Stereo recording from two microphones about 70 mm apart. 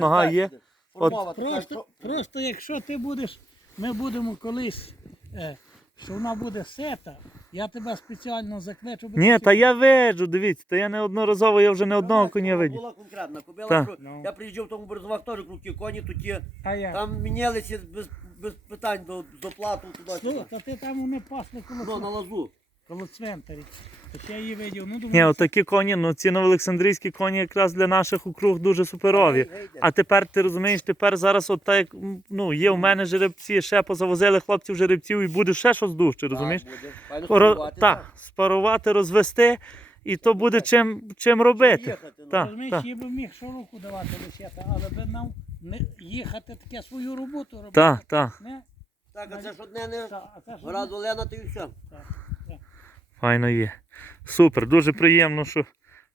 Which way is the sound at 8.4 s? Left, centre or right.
Left.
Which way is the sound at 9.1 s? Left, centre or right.
Left.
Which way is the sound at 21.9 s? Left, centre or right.
Right.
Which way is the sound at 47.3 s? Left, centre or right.
Left.